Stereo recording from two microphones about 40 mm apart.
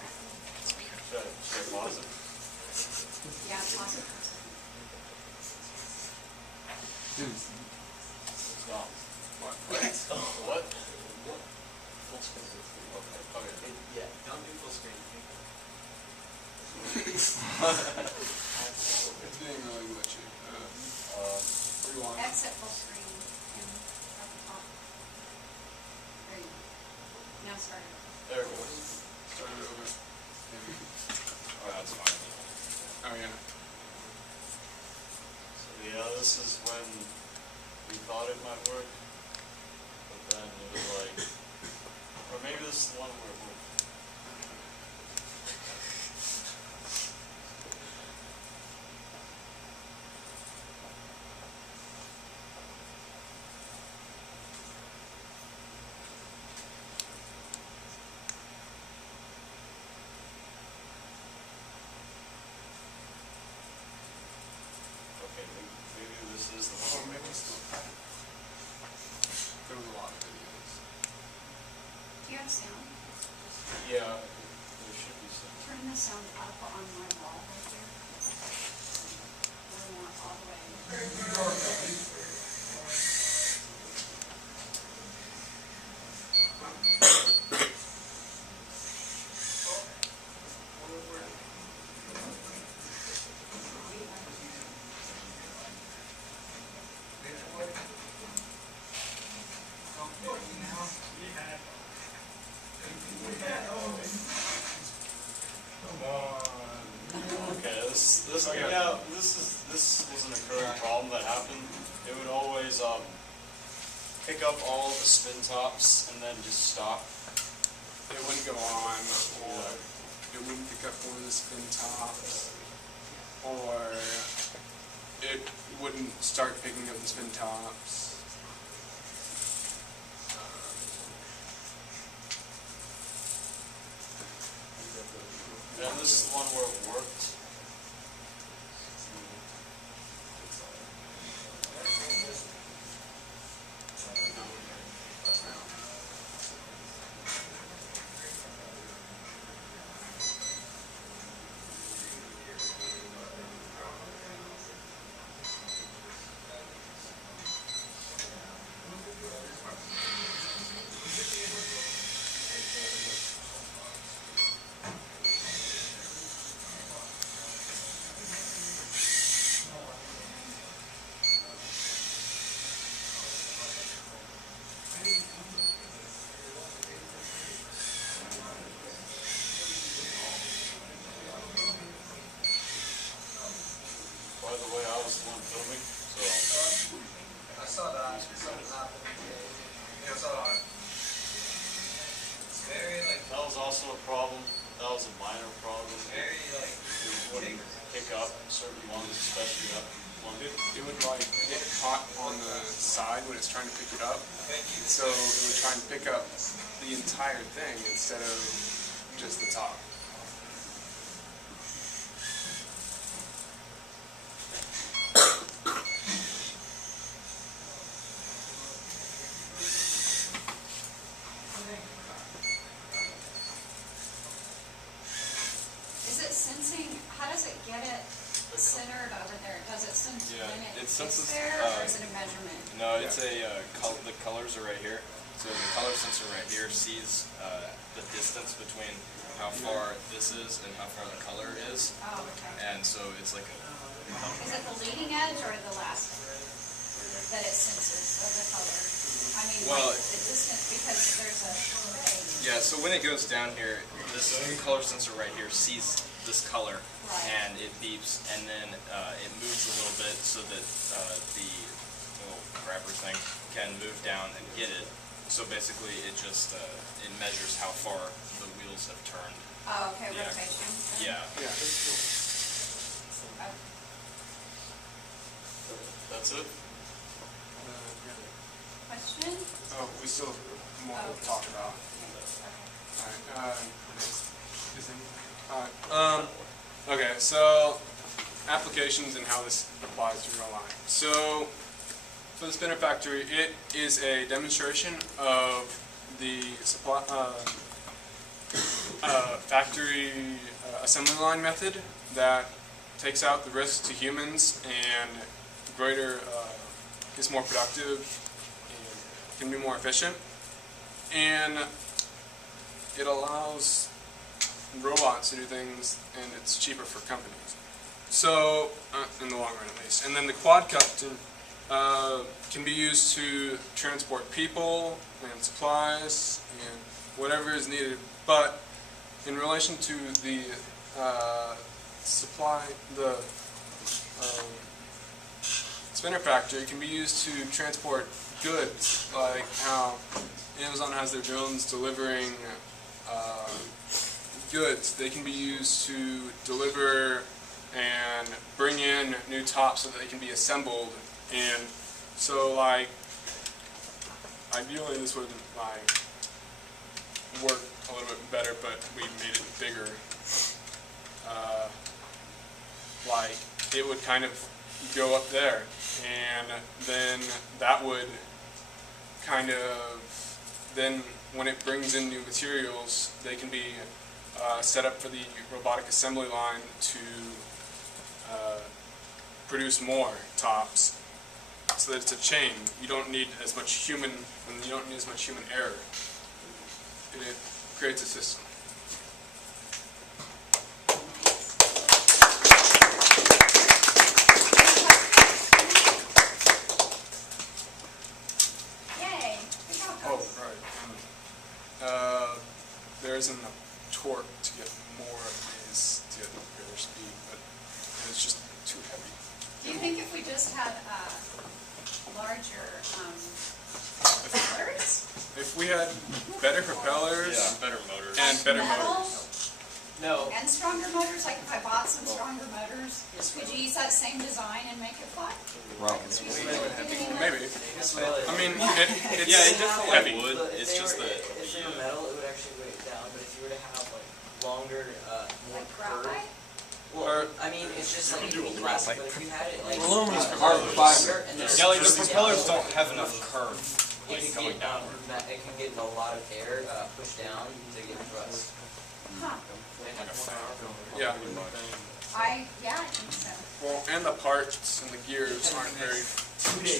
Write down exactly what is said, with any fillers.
Chair Lawson? Yeah, Lawson. Stop. What? What? What? Full screen. Okay. Okay. It, yeah, don't do full screen. It's being really glitchy. Uh, uh, rewind. Exit full screen and at the top. There you go. Now start it. There it goes. Start it over. Oh, that's fine. Oh, yeah. So, yeah, this is when we thought it might work, but then it was like, or maybe this is the one where it worked. This is the one. Maybe still. There was a lot of videos. Do you have sound? Yeah, there should be sound. Turn the sound up on my wall right there. Or more all the way. This, okay. Yeah, this is this was an occurring problem that happened. It would always um, pick up all the spin tops and then just stop. It wouldn't go on, or yeah. It wouldn't pick up one of the spin tops, or it wouldn't start picking up the spin tops. And this is one where it worked. By the way, I was the one filming, so I saw that. Something happened. Yeah, I saw that. It's very like that was also a problem. That was a minor problem. Very like it wouldn't pick up certain ones, especially that one. It, it would like get caught on the side when it's trying to pick it up. So it would try and pick up the entire thing instead of just the top. Sensing, how does it get it centered over there? Does it sense yeah, when it, it senses, there, uh, or is it a measurement? No, it's yeah. a, uh, col the colors are right here. So the color sensor right here sees uh, the distance between how far this is and how far the color is. Oh, okay. And so it's like a... Is it the leading edge or the last that it senses of the color? I mean, well, like the distance, because there's a... Yeah, so when it goes down here, this color sensor right here sees this color, right. and it beeps, and then uh, it moves a little bit so that uh, the little grabber thing can move down and get it. So basically, it just uh, it measures how far the wheels have turned. Oh, okay, yeah. rotation. Yeah. Yeah. Okay. That's it. Question? Oh, we still have more oh. to talk about. Okay. All right. Uh, next. All right. Um. Okay. So, applications and how this applies to real life. So. For the Spinner Factory, it is a demonstration of the supply, uh, uh, factory uh, assembly line method that takes out the risk to humans and greater uh, is more productive and can be more efficient. And it allows robots to do things, and it's cheaper for companies. So, uh, in the long run at least. And then the quad custom Uh, can be used to transport people and supplies and whatever is needed. But in relation to the uh, supply, the um, Spinner Factory can be used to transport goods, like how Amazon has their drones delivering uh, goods. They can be used to deliver and bring in new tops so that they can be assembled. And so, like, ideally this would, like, work a little bit better, but we made it bigger. Uh, like, it would kind of go up there, and then that would kind of, then when it brings in new materials, they can be uh, set up for the robotic assembly line to uh, produce more tops. So that it's a chain. You don't need as much human, and you don't need as much human error. And it creates a system. Yay! Oh, right. Uh, there isn't enough torque to get more of these to get greater speed, but it's just too heavy. Do you think if we just had uh, larger um, propellers? If we had better propellers, yeah, better motors, and better metal? motors, no, and stronger motors. Like if I bought some stronger motors, could you use that same design and make it fly? Well, maybe. I mean, it, it's yeah, it definitely heavy. Would. It's just that if they were metal, it would actually weigh it down. But if you were to have like longer, uh, more like curved. Well, I mean, it's just like any plastic, but if you had it like aluminum carbon fiber, yeah, like the propellers don't have enough curve, like it going down. It can get a lot of air uh, pushed down to get thrust. Huh. Yeah. I yeah, I think so. Well, and the parts and the gears aren't very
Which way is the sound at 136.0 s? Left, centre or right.
Left.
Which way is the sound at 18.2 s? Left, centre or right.
Left.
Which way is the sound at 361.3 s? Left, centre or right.
Centre.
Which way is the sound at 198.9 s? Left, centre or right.
Centre.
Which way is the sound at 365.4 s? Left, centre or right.
Centre.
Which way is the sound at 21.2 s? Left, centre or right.
Left.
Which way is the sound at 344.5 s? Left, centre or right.
Centre.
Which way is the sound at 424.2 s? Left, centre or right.
Left.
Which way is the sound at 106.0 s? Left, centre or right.
Centre.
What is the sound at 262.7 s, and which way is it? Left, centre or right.
Speech, centre.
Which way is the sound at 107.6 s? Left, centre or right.
Left.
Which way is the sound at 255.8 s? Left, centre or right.
Centre.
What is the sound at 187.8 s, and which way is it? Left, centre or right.
Speech, centre.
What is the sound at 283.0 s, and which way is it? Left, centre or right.
Speech, centre.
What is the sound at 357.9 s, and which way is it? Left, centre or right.
Speech, centre.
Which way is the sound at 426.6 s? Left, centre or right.
Left.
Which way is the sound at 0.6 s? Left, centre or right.
Left.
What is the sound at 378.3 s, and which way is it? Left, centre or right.
Speech, centre.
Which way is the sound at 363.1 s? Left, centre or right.
Centre.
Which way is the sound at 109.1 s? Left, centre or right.
Left.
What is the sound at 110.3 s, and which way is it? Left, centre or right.
Music, centre.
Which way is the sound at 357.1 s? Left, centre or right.
Centre.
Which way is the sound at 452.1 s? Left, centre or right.
Left.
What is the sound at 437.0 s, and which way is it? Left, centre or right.
Speech, centre.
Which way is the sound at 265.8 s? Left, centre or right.
Centre.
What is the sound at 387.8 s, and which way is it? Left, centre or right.
Speech, centre.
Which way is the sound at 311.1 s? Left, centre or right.
Centre.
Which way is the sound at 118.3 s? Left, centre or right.
Centre.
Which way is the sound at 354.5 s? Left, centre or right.
Centre.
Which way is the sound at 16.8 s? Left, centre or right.
Left.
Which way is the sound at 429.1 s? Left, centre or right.
Centre.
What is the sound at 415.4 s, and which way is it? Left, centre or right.
A man's voice, centre.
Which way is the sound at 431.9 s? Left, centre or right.
Centre.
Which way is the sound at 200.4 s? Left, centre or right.
Centre.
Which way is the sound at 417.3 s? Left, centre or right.
Centre.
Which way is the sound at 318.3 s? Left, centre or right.
Centre.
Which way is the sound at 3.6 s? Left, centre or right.
Left.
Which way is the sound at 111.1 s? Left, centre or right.
Left.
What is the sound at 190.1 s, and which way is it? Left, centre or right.
Speech, centre.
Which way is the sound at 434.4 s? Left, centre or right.
Left.